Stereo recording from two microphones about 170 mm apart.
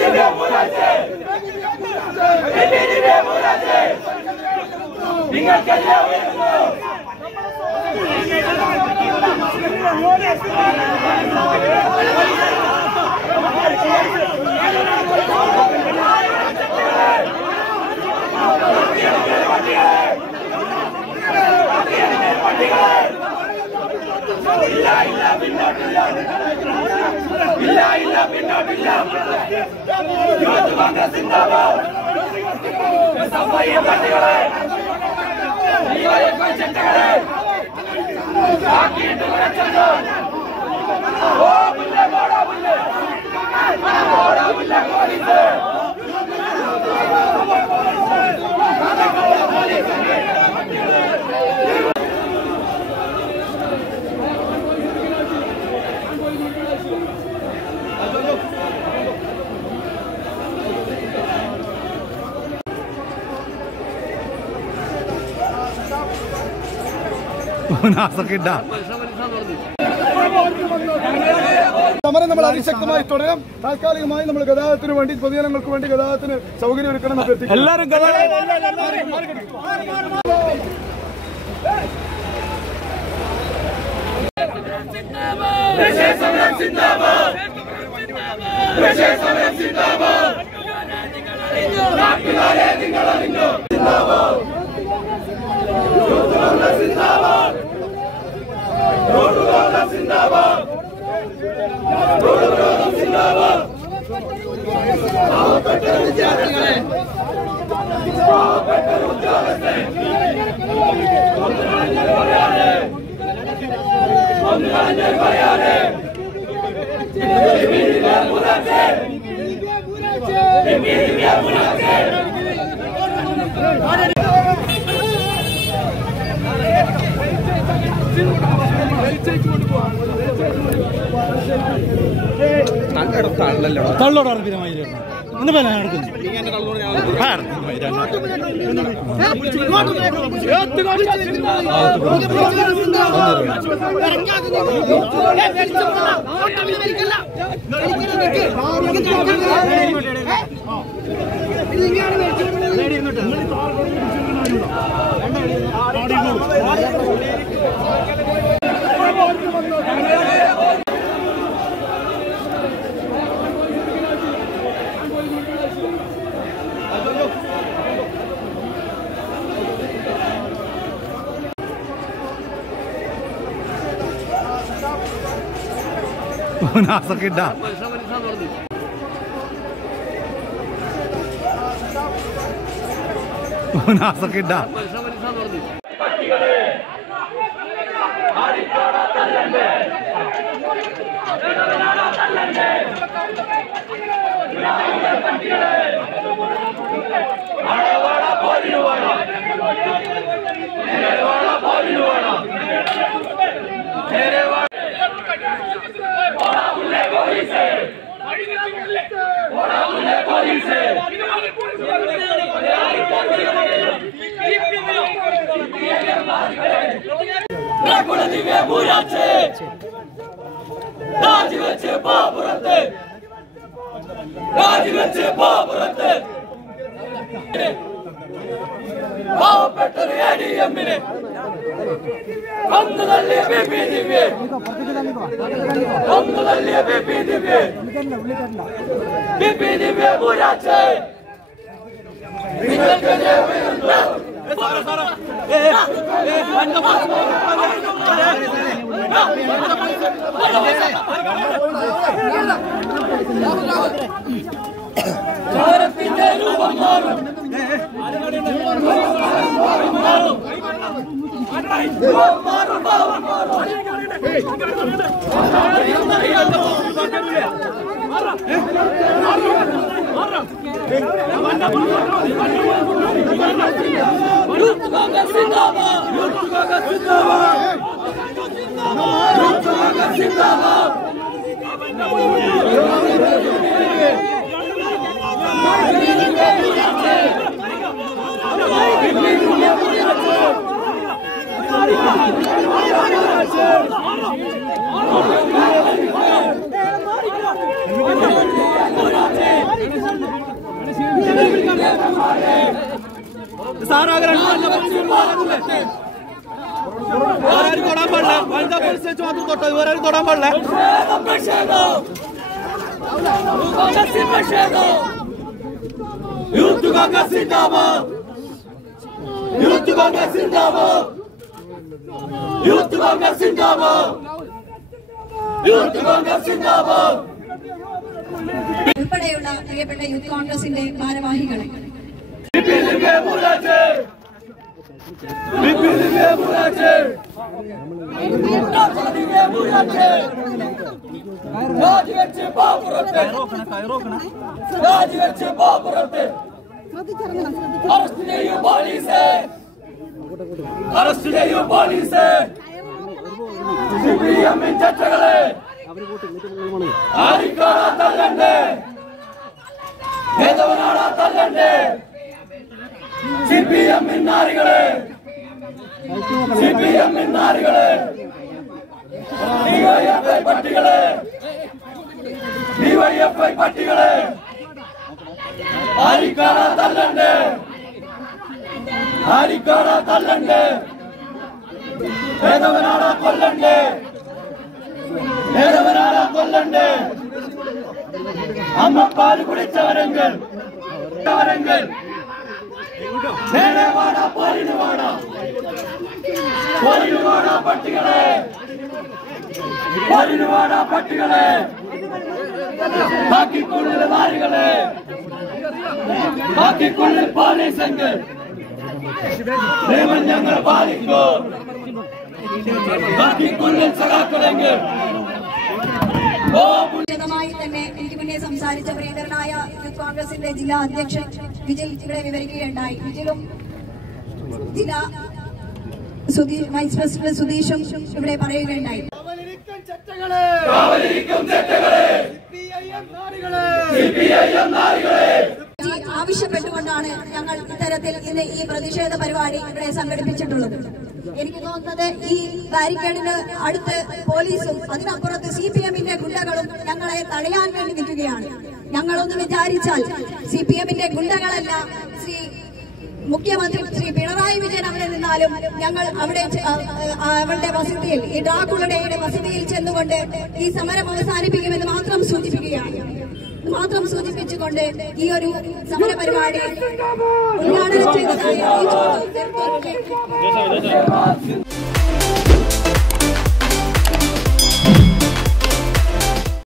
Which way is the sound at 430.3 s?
5° right (ahead or behind).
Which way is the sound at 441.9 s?
20° right (ahead or behind).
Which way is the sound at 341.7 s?
20° right (ahead or behind).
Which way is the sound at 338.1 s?
25° right (ahead or behind).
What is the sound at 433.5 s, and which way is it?
A woman's voice, 10° right (ahead or behind).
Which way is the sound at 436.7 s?
15° right (ahead or behind).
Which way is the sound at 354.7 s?
10° left (ahead or behind).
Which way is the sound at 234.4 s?
10° left (ahead or behind).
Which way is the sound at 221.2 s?
Centre (ahead or behind).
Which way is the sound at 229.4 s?
Centre (ahead or behind).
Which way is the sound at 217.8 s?
Centre (ahead or behind).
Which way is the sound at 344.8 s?
15° right (ahead or behind).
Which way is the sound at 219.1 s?
Centre (ahead or behind).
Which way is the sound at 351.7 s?
15° right (ahead or behind).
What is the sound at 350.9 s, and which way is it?
Battle cry, 5° left (ahead or behind).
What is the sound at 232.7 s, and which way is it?
Speech, 10° right (ahead or behind).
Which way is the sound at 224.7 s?
Centre (ahead or behind).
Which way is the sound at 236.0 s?
Centre (ahead or behind).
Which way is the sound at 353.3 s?
15° right (ahead or behind).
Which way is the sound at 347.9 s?
30° right (ahead or behind).